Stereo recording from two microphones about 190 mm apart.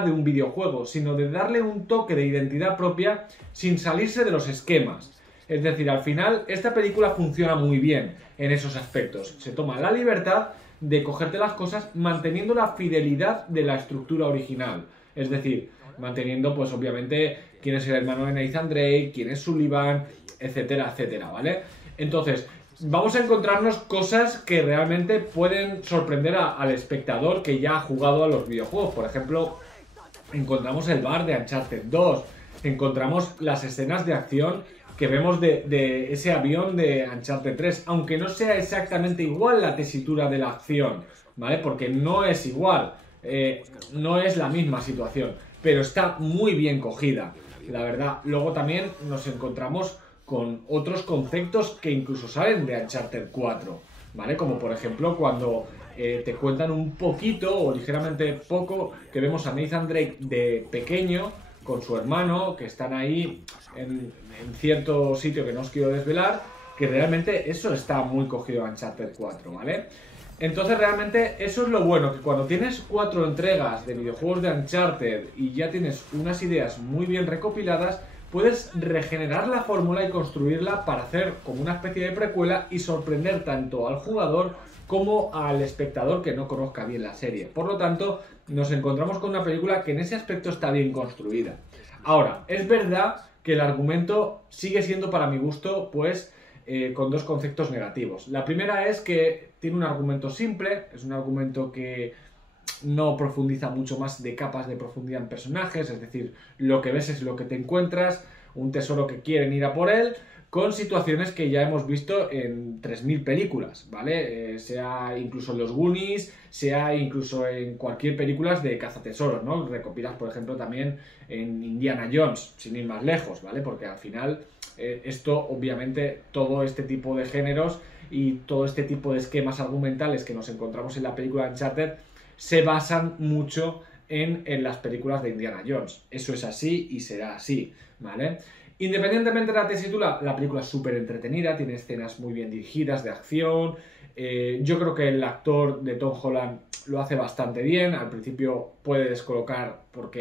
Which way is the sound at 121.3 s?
5° left (ahead or behind).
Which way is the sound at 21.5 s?
5° left (ahead or behind).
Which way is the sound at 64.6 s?
5° left (ahead or behind).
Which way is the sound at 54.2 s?
5° left (ahead or behind).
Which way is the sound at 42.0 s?
5° left (ahead or behind).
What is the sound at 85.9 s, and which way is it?
Speech, 5° left (ahead or behind).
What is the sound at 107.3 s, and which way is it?
Speech, 5° left (ahead or behind).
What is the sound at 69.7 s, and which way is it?
Speech, 5° left (ahead or behind).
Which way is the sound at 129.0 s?
5° left (ahead or behind).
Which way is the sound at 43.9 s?
5° left (ahead or behind).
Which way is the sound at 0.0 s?
5° left (ahead or behind).